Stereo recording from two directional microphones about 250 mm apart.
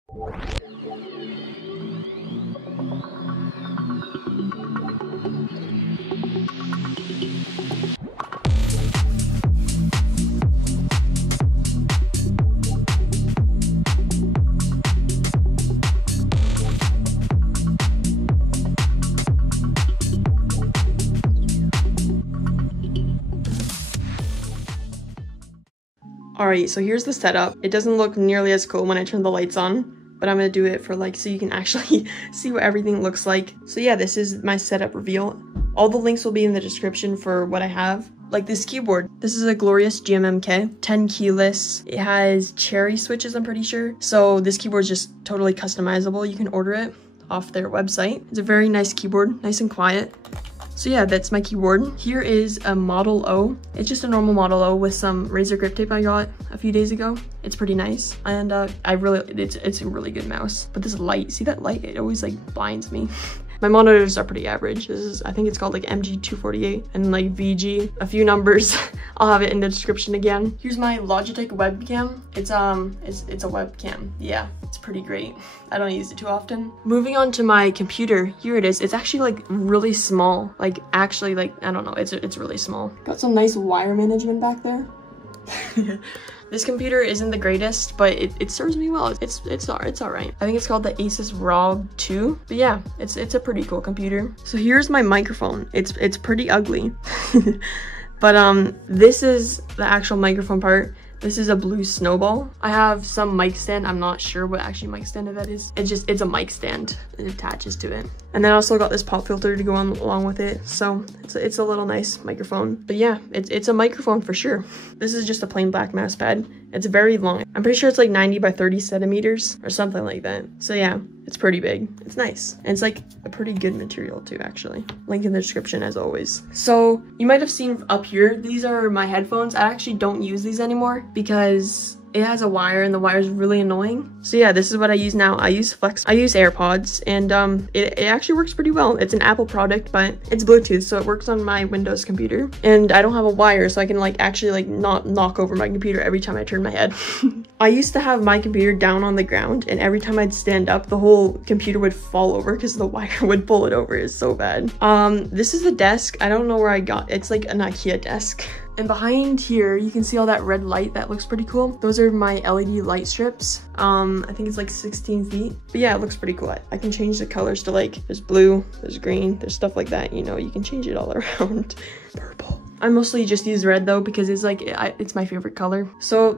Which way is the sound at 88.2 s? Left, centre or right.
Centre.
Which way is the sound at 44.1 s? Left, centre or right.
Centre.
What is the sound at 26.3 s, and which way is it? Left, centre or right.
Speech, centre.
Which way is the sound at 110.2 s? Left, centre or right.
Centre.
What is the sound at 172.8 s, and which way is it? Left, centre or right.
Speech, centre.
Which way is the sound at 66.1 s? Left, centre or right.
Centre.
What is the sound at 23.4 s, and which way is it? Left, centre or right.
Music, centre.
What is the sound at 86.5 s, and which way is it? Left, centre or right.
Speech, centre.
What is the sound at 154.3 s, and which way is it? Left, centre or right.
Speech, centre.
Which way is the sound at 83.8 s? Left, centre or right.
Centre.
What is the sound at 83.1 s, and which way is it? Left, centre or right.
Speech, left.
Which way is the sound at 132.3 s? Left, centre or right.
Centre.